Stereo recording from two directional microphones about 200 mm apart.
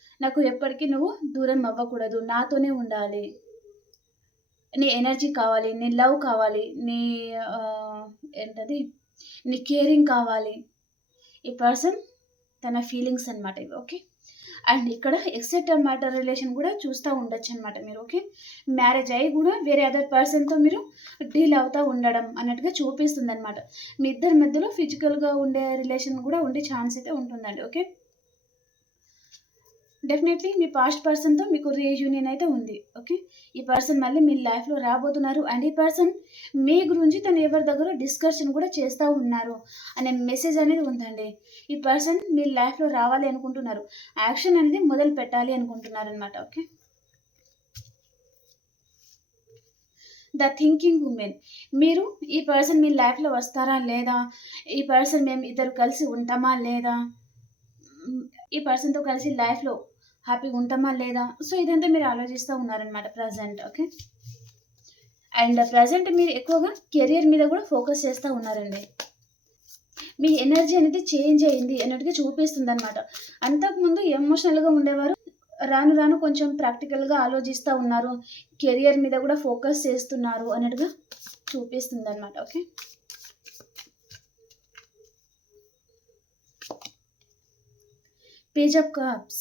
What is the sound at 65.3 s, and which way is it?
A woman's voice, 25° right (ahead or behind).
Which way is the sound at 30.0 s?
30° right (ahead or behind).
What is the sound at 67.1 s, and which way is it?
A woman's voice, 25° right (ahead or behind).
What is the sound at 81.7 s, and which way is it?
A woman's voice, 30° right (ahead or behind).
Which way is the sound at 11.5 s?
25° right (ahead or behind).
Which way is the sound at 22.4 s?
30° right (ahead or behind).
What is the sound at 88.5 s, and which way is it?
A woman's voice, 25° right (ahead or behind).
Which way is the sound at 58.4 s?
25° right (ahead or behind).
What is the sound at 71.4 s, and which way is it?
Speech, 15° right (ahead or behind).